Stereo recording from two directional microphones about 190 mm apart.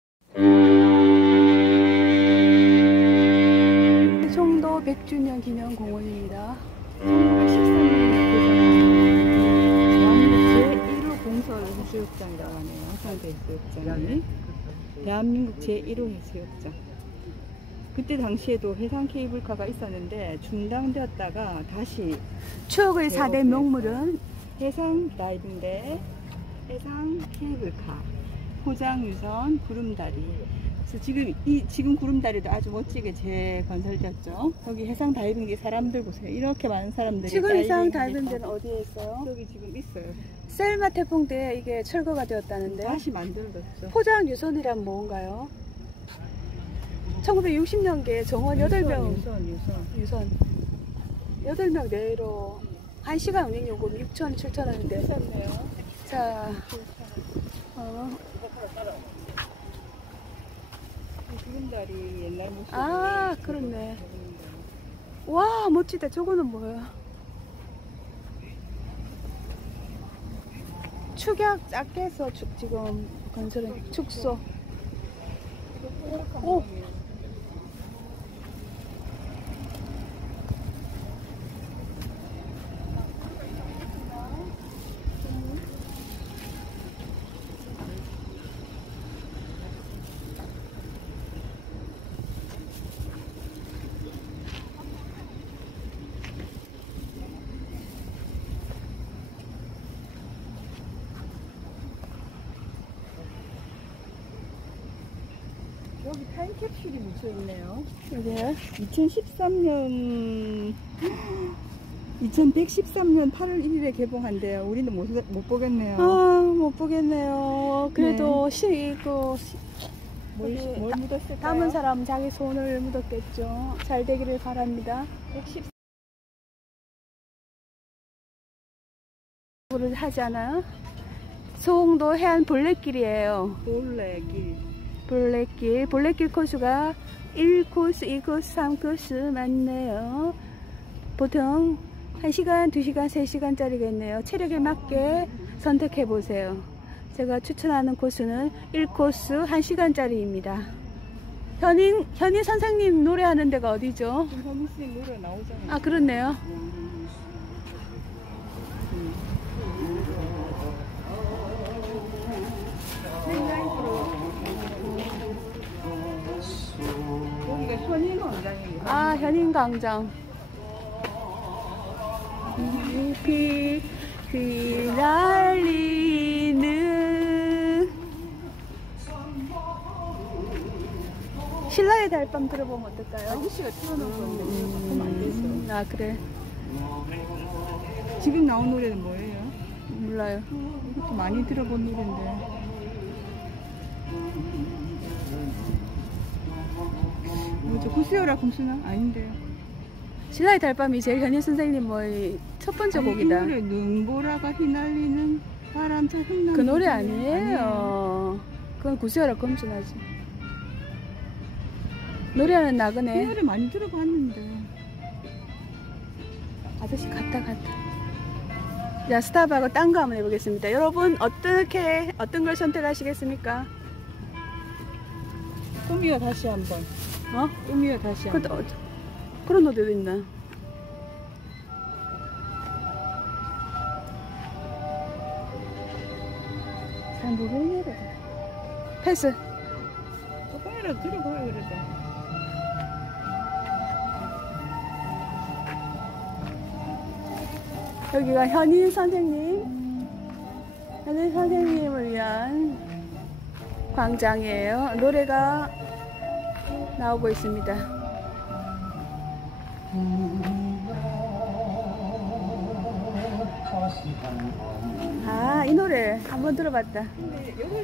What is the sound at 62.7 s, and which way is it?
Speech, centre (ahead or behind).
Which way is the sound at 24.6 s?
35° right (ahead or behind).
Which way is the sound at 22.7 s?
5° right (ahead or behind).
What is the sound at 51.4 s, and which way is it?
Speech, 5° left (ahead or behind).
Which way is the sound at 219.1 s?
Centre (ahead or behind).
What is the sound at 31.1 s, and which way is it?
Speech, 35° right (ahead or behind).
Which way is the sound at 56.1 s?
5° right (ahead or behind).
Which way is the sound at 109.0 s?
30° right (ahead or behind).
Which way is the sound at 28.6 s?
35° right (ahead or behind).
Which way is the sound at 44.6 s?
5° left (ahead or behind).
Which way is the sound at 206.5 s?
Centre (ahead or behind).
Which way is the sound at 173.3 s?
10° right (ahead or behind).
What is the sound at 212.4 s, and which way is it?
Speech, 5° left (ahead or behind).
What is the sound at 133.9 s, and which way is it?
Music, 45° right (ahead or behind).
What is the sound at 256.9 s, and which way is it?
Speech, 5° right (ahead or behind).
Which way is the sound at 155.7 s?
Centre (ahead or behind).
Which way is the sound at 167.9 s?
25° right (ahead or behind).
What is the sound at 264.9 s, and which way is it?
Speech, 15° right (ahead or behind).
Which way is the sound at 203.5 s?
50° right (ahead or behind).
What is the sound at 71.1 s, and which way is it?
Speech, centre (ahead or behind).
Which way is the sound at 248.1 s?
10° right (ahead or behind).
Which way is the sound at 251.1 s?
15° right (ahead or behind).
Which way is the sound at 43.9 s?
5° left (ahead or behind).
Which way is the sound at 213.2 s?
50° right (ahead or behind).